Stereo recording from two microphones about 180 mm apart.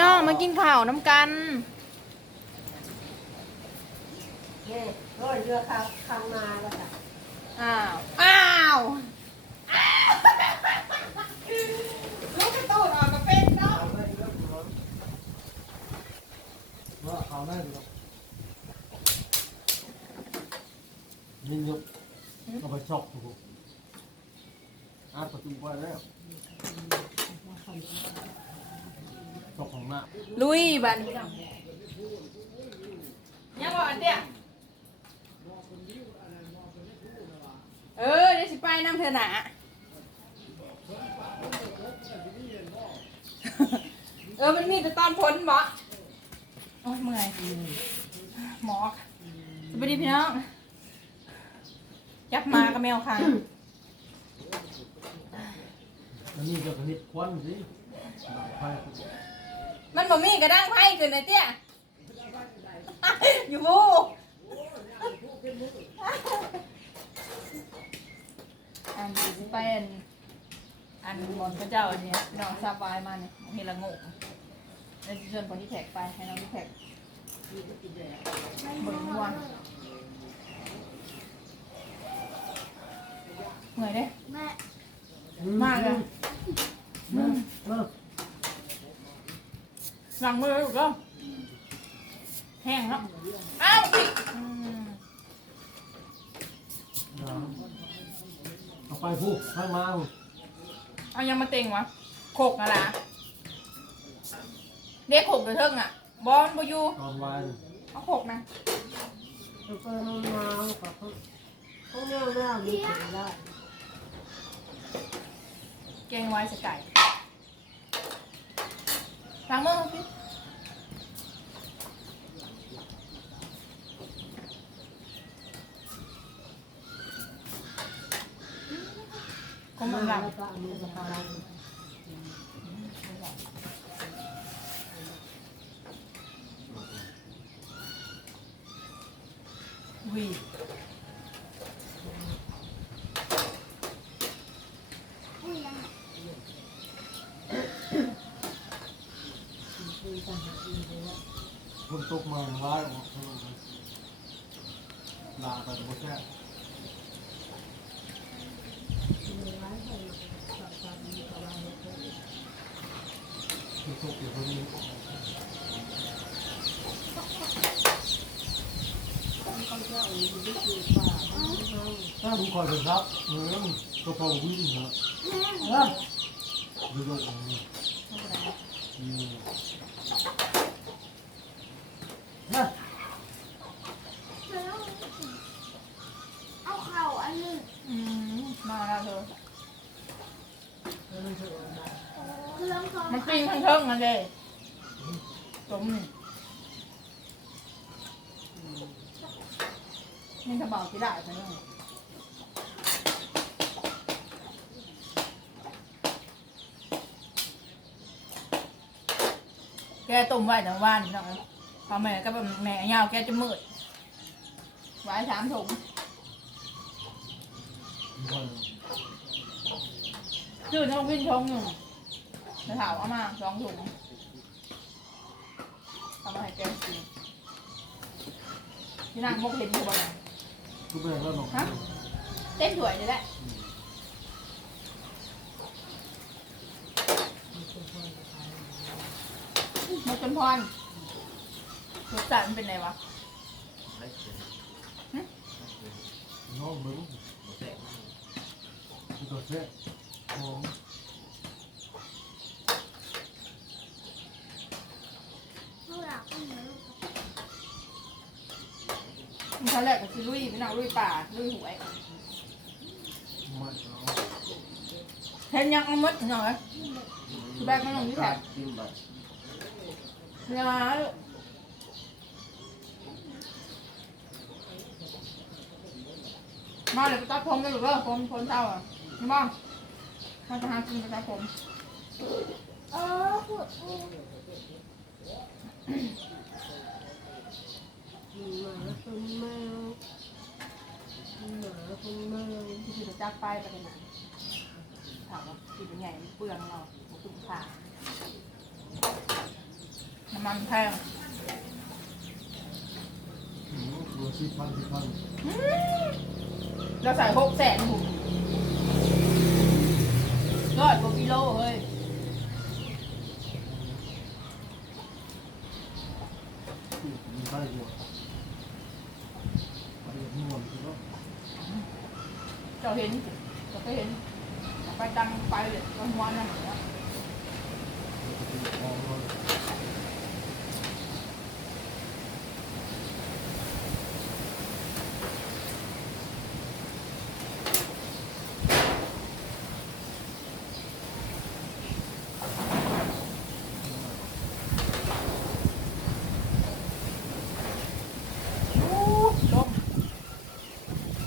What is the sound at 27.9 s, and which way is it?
Speech, 25° left (ahead or behind).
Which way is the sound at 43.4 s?
5° left (ahead or behind).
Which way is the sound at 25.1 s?
25° right (ahead or behind).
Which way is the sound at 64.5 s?
15° left (ahead or behind).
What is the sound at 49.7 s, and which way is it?
A child's voice, 5° left (ahead or behind).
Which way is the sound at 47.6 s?
10° left (ahead or behind).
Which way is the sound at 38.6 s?
15° left (ahead or behind).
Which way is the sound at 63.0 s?
15° left (ahead or behind).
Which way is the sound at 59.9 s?
20° left (ahead or behind).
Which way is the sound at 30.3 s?
Centre (ahead or behind).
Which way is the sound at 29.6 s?
20° right (ahead or behind).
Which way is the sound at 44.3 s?
20° left (ahead or behind).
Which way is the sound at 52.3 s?
10° left (ahead or behind).